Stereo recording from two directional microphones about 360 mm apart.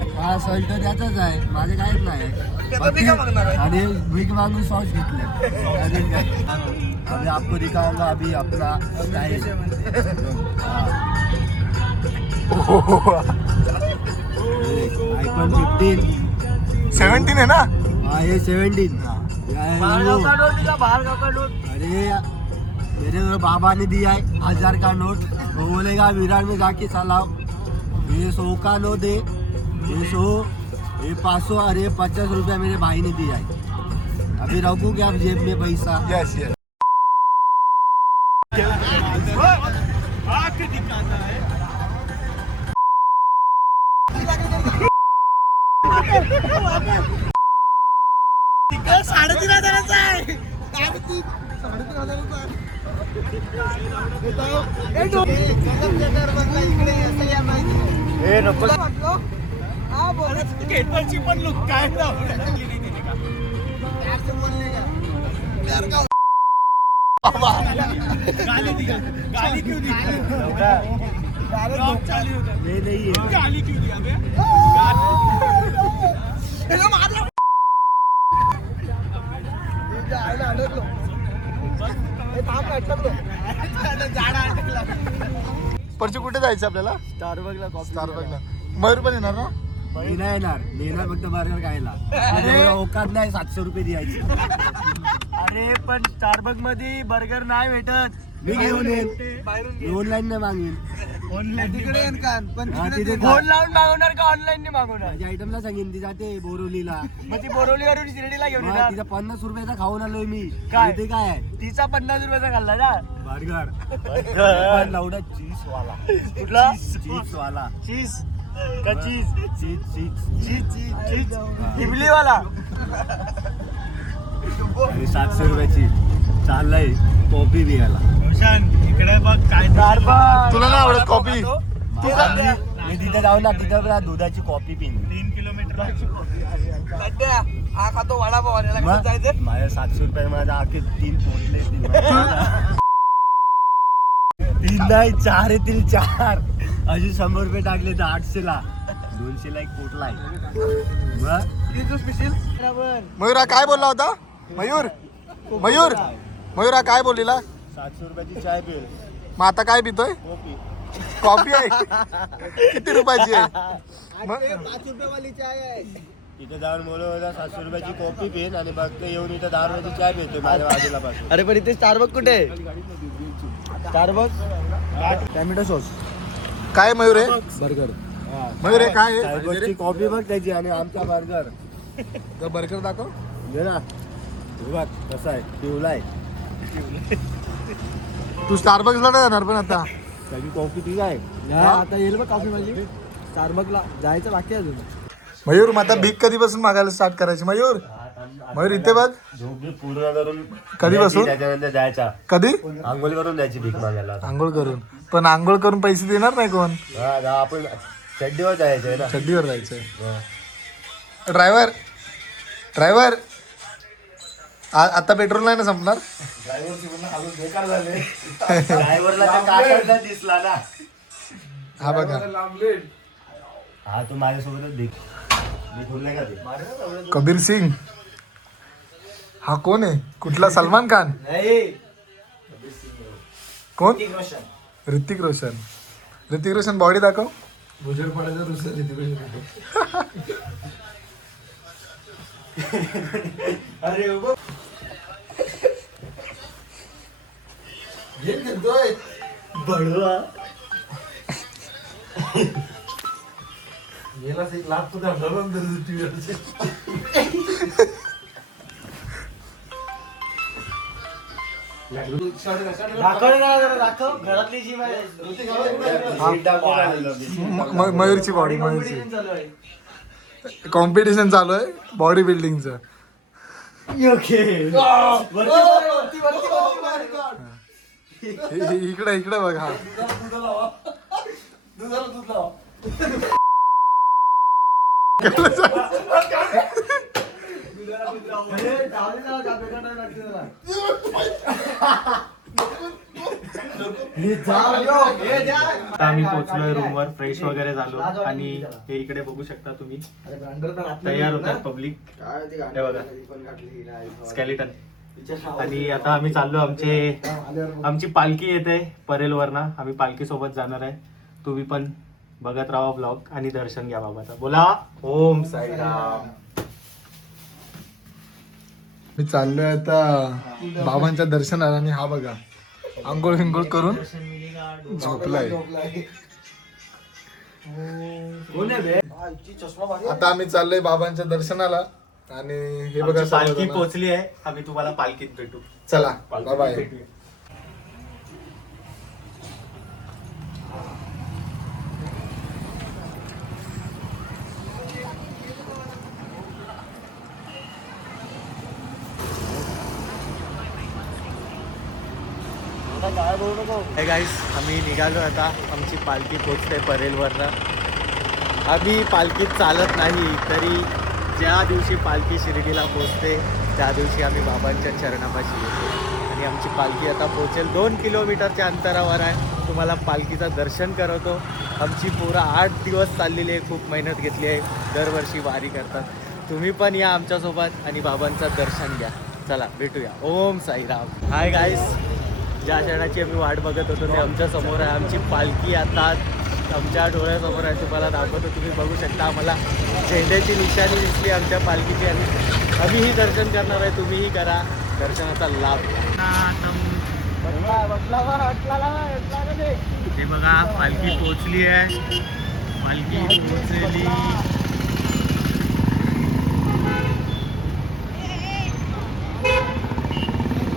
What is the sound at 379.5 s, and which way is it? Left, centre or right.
Speech, centre.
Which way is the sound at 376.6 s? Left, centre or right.
Centre.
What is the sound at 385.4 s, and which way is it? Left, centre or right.
Speech, centre.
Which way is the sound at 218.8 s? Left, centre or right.
Right.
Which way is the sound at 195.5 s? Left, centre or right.
Centre.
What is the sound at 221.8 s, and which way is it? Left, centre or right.
Speech, centre.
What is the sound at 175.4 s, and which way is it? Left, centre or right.
Speech, centre.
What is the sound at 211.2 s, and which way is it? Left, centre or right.
Speech, centre.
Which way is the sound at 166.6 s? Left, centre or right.
Centre.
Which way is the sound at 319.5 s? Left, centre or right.
Centre.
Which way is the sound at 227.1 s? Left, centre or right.
Centre.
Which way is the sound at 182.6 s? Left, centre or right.
Centre.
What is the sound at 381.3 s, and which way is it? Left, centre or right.
Speech, centre.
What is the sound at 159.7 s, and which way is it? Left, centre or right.
A man's voice, centre.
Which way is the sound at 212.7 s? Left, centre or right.
Centre.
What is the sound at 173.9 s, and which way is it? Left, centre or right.
Speech, left.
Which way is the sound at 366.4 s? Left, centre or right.
Centre.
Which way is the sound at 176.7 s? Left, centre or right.
Centre.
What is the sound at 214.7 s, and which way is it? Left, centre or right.
Speech, centre.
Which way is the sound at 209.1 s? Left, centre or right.
Centre.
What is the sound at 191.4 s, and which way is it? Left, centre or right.
Speech, centre.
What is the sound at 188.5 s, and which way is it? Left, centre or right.
A man's voice, centre.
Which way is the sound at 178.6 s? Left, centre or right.
Centre.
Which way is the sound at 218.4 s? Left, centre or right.
Centre.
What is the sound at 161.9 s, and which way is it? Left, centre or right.
A man's voice, left.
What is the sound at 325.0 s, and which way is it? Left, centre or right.
Speech, centre.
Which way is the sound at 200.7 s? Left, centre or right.
Centre.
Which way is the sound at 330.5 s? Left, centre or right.
Centre.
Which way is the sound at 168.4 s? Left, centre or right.
Centre.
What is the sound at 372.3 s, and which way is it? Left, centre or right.
Speech, centre.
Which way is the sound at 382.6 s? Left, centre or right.
Centre.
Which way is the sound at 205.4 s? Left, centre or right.
Centre.